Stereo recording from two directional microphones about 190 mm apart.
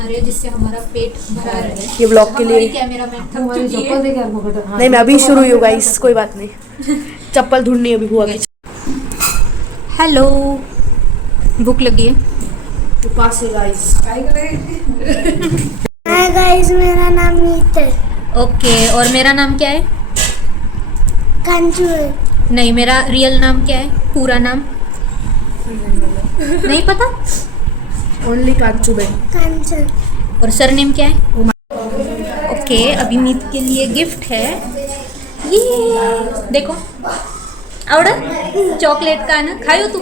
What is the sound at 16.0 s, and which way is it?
Child singing, 10° right (ahead or behind).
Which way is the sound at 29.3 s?
15° right (ahead or behind).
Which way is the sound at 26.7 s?
10° right (ahead or behind).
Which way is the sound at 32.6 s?
Centre (ahead or behind).